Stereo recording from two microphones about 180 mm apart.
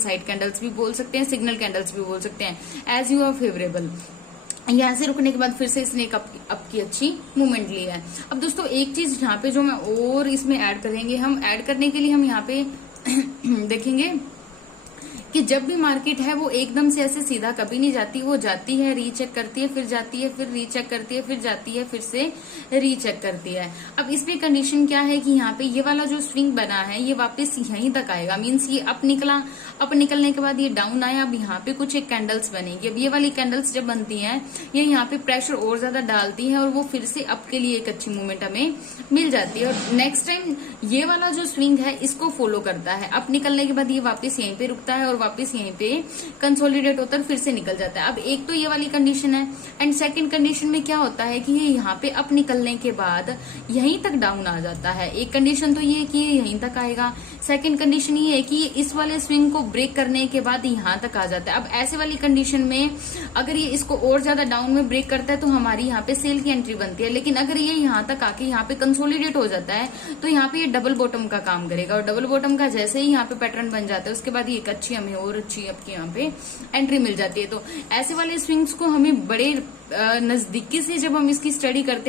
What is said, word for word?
Side candles भी बोल सकते हैं, सिग्नल कैंडल्स भी बोल सकते हैं, एज यू आर फेवरेबल। यहाँ से रुकने के बाद फिर से इसने एक अप, अप की अच्छी मूवमेंट ली है। अब दोस्तों एक चीज यहाँ पे जो मैं और इसमें ऐड करेंगे, हम ऐड करने के लिए हम यहाँ पे देखेंगे कि जब भी मार्केट है वो एकदम से ऐसे सीधा कभी नहीं जाती, वो जाती है, रीचेक करती है, फिर जाती है, फिर रीचेक करती है, फिर जाती है, फिर से रीचेक करती है। अब इसमें कंडीशन क्या है कि यहाँ पे ये वाला जो स्विंग बना है ये वापस यहीं तक आएगा, मीन्स ये अप निकला, अप निकलने के बाद ये डाउन आया, अब यहाँ पे कुछ एक कैंडल्स बनेगी। अब ये वाली कैंडल्स जब बनती हैं ये यहाँ पे प्रेशर और ज्यादा डालती है और वो फिर से अप के लिए एक अच्छी मूवमेंट हमें मिल जाती है। और नेक्स्ट टाइम ये वाला जो स्विंग है इसको फॉलो करता है, अप निकलने के बाद ये वापस यहीं पे रुकता है और वापस यहीं पे कंसोलिडेट होता है, फिर से निकल जाता है। अब एक तो ये वाली कंडीशन है, एंड सेकंड कंडीशन में क्या होता है कि ये यहाँ पे अप निकलने के बाद यहीं तक डाउन आ जाता है। एक कंडीशन तो ये है कि ये यहीं तक आएगा, सेकंड कंडीशन ये है कि ये इस वाले स्विंग को ब्रेक करने के बाद यहाँ तक आ जाता है। अब ऐसे वाली कंडीशन में अगर ये इसको और ज्यादा डाउन में ब्रेक करता है तो हमारी यहाँ पे सेल की एंट्री बनती है, लेकिन अगर ये यहाँ तक आके यहाँ पे कंसोलिडेट हो जाता है तो यहाँ पे ये डबल बॉटम का काम करेगा, और डबल बॉटम का जैसे ही यहाँ पे पैटर्न बन जाता है उसके बाद ये एक अच्छी हमें और अच्छी आपकी यहाँ पे एंट्री मिल जाती है। तो ऐसे वाले स्विंग्स को हमें बड़े नजदीकी से जब हम इसकी स्टडी करते हैं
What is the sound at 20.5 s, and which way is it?
A woman's voice, 60° left (ahead or behind).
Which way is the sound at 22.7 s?
55° left (ahead or behind).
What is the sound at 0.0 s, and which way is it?
A woman's voice, 50° left (ahead or behind).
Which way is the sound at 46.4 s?
55° left (ahead or behind).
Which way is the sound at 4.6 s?
55° left (ahead or behind).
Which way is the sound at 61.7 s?
55° left (ahead or behind).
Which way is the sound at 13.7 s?
50° left (ahead or behind).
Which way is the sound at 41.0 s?
55° left (ahead or behind).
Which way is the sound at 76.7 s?
55° left (ahead or behind).